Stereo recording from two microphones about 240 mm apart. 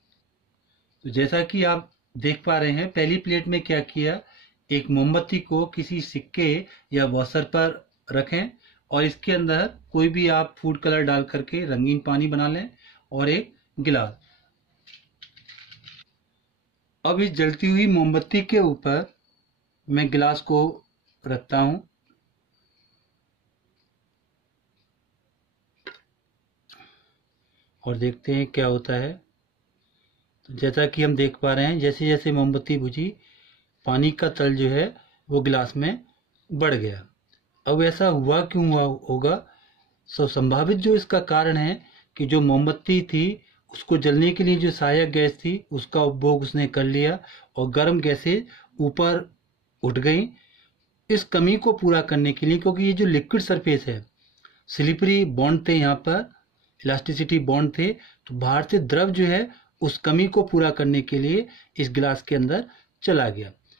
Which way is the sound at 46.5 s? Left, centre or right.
Left.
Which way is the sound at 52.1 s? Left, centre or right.
Left.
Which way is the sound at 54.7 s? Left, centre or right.
Left.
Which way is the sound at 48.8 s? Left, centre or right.
Left.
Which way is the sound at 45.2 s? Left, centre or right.
Left.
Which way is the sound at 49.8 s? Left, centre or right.
Left.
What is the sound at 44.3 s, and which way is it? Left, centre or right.
Speech, left.